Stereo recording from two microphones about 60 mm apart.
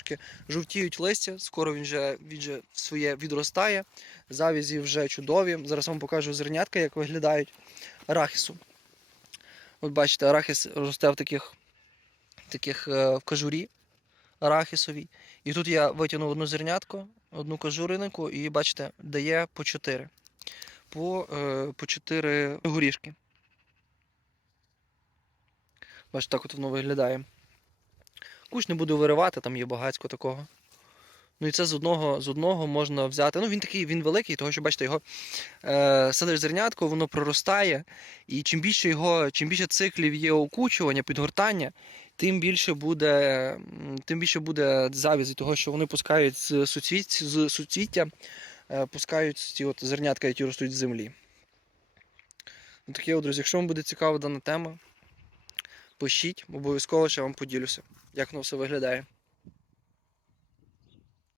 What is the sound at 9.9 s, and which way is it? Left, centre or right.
Speech, right.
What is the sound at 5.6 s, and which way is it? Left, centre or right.
Speech, right.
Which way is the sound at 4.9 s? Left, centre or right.
Right.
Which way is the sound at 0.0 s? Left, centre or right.
Right.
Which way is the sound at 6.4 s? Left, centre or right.
Right.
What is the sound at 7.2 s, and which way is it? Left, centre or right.
Speech, right.